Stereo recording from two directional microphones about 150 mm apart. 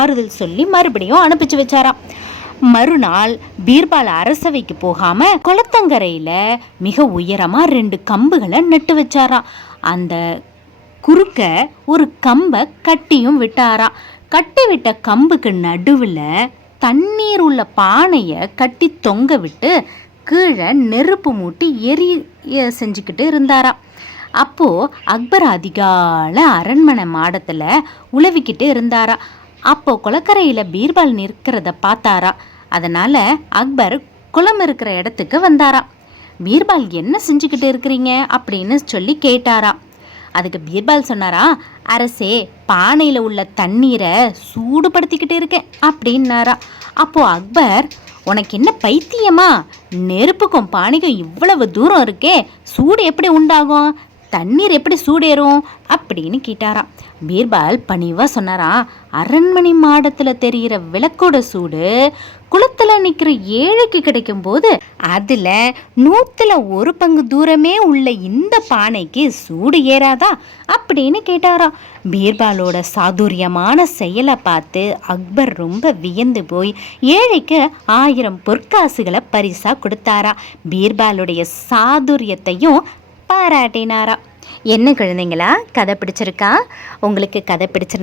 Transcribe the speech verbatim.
ஆறுதல் சொல்லி மறுபடியும் அனுப்பிச்சு வச்சாராம். மறுநாள் பீர்பால் அரசவைக்கு போகாம குளத்தங்கரையில மிக உயரமா ரெண்டு கம்புகளை நட்டு வச்சாராம். அந்த குறுக்க ஒரு கம்பை கட்டியும் விட்டாராம். கட்டி விட்ட கம்புக்கு நடுவுல தண்ணீர் உள்ள பானைய கட்டி தொங்க விட்டு கீழே நெருப்பு மூட்டி எரிய செஞ்சுக்கிட்டு இருந்தாராம். அப்போ அக்பர் அதிகால அரண்மனை மாடத்துல உழவிக்கிட்டு இருந்தாரா. அப்போ குளக்கரையில பீர்பால் நிற்கிறத பார்த்தாரா. அதனால அக்பர் குளம் இருக்கிற இடத்துக்கு வந்தாரா. பீர்பால் என்ன செஞ்சுக்கிட்டு இருக்கிறீங்க அப்படின்னு சொல்லி கேட்டாரா. அதுக்கு பீர்பால் சொன்னாரா, அரசே பானையில உள்ள தண்ணீரை சூடுபடுத்திக்கிட்டு இருக்கேன் அப்படின்னாரா. அப்போ அக்பர், உனக்கு என்ன பைத்தியமா, நெருப்புக்கும் பானைக்கும் இவ்வளவு தூரம் இருக்கே, சூடு எப்படி உண்டாகும், தண்ணீர் எப்படி சூடேறும் அப்படின்னு கேட்டாராம். பீர்பால் பணிவா சொன்னாராம், அரண்மனை மாடத்துல தெரிகிற விளக்கோட சூடு குளத்துல நிக்கிற ஏழைக்கு கிடைக்கும் போது அதுல நூத்துல ஒரு பங்கு தூரமே உள்ள இந்த பானைக்கு சூடு ஏறாதா அப்படின்னு கேட்டாராம். பீர்பாலோட சாதுரியமான செயலை பார்த்து அக்பர் ரொம்ப வியந்து போய் ஏழைக்கு ஆயிரம் பொற்காசுகளை பரிசா கொடுத்தாரா. பீர்பாலுடைய சாதுரியத்தையும் பாராட்டினாரா. என்ன குழந்தைங்களா, கதை பிடிச்சிருக்கா? உங்களுக்கு கதை பிடிச்சிருந்தா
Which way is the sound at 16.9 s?
30° left (ahead or behind).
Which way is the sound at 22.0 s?
25° left (ahead or behind).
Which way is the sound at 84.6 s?
25° left (ahead or behind).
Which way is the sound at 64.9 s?
55° left (ahead or behind).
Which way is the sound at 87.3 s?
45° left (ahead or behind).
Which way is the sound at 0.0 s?
50° left (ahead or behind).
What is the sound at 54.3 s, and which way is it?
A woman's voice, 30° left (ahead or behind).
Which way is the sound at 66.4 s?
60° left (ahead or behind).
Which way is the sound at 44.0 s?
30° left (ahead or behind).